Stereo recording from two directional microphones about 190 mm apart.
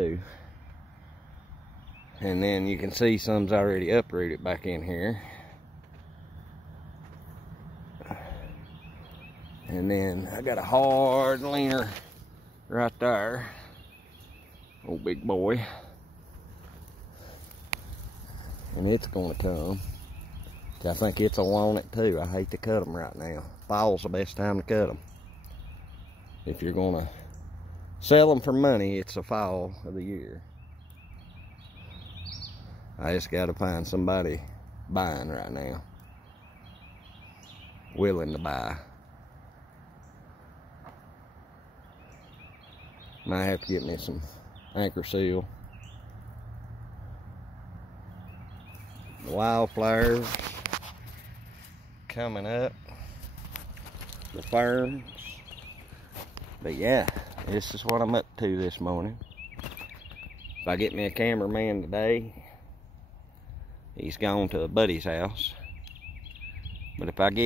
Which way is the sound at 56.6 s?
10° right (ahead or behind).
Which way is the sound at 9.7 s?
20° left (ahead or behind).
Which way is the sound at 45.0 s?
30° left (ahead or behind).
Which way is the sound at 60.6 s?
Centre (ahead or behind).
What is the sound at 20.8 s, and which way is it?
Speech, 25° left (ahead or behind).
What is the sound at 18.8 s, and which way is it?
Speech, 25° left (ahead or behind).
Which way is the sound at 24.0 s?
5° left (ahead or behind).